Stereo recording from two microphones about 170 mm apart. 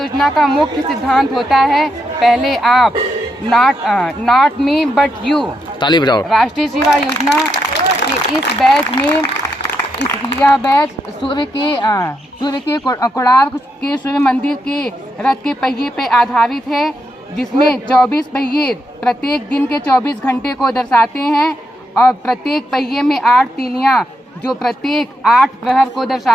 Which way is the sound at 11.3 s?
20° left (ahead or behind).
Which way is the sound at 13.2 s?
15° left (ahead or behind).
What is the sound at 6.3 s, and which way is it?
Speech, centre (ahead or behind).